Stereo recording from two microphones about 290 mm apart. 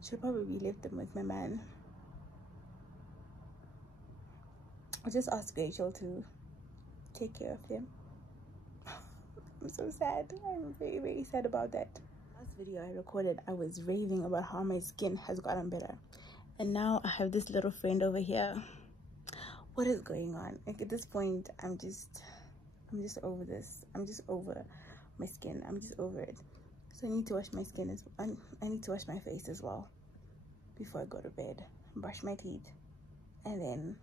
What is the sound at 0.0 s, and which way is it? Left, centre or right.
A woman's voice, centre.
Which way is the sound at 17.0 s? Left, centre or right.
Left.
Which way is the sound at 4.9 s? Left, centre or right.
Centre.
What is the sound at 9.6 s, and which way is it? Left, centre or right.
A woman's voice, centre.